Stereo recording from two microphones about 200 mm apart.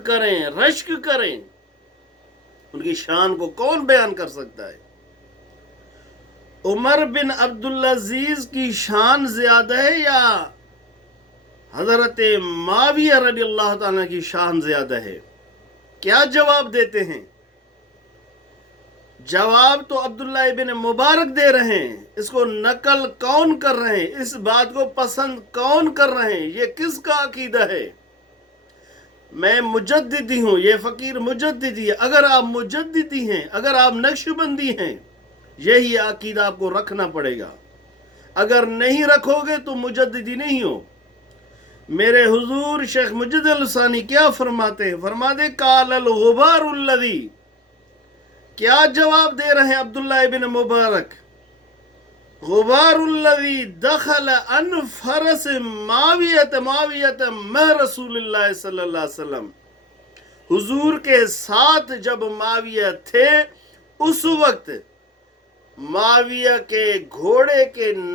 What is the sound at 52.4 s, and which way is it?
A man's voice, 15° right (ahead or behind).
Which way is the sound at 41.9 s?
15° right (ahead or behind).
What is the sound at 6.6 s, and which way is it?
A man's voice, 15° right (ahead or behind).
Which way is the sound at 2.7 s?
20° right (ahead or behind).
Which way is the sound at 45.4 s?
15° right (ahead or behind).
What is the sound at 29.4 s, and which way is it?
A man's voice, 20° right (ahead or behind).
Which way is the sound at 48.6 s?
15° right (ahead or behind).